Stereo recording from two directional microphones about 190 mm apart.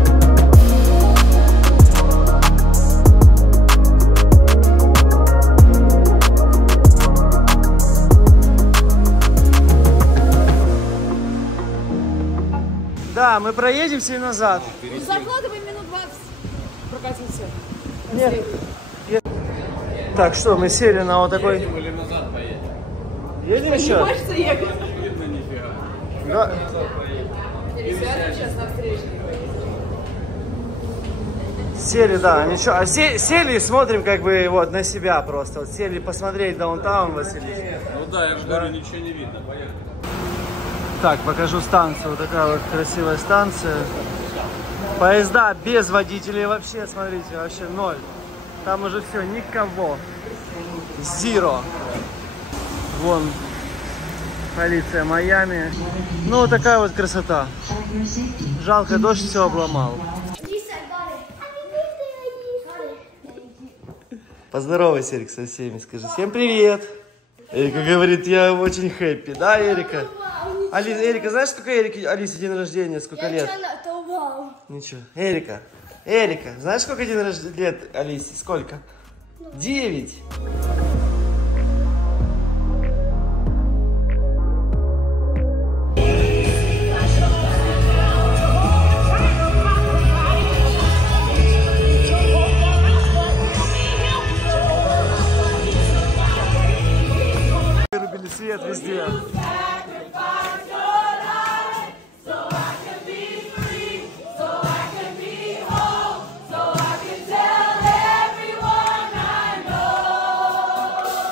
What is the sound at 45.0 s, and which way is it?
Speech, 5° right (ahead or behind).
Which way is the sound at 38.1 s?
30° left (ahead or behind).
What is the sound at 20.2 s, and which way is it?
Speech, 15° right (ahead or behind).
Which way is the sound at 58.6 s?
Centre (ahead or behind).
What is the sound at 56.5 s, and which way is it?
Speech, centre (ahead or behind).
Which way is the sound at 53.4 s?
Centre (ahead or behind).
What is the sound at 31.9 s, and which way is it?
Speech, 10° right (ahead or behind).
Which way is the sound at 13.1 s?
15° right (ahead or behind).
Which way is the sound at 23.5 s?
45° right (ahead or behind).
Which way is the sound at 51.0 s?
Centre (ahead or behind).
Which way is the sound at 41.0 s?
5° right (ahead or behind).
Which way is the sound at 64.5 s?
5° right (ahead or behind).